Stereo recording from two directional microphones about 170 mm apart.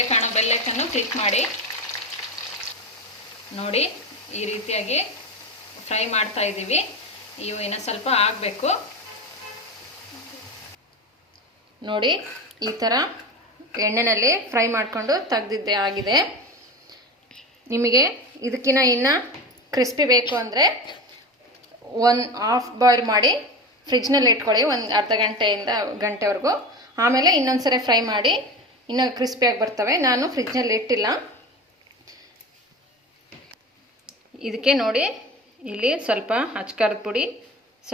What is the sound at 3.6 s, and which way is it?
Speech, 35° left (ahead or behind).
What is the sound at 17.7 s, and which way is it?
A woman's voice, 20° right (ahead or behind).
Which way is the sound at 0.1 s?
40° left (ahead or behind).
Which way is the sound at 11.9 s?
30° right (ahead or behind).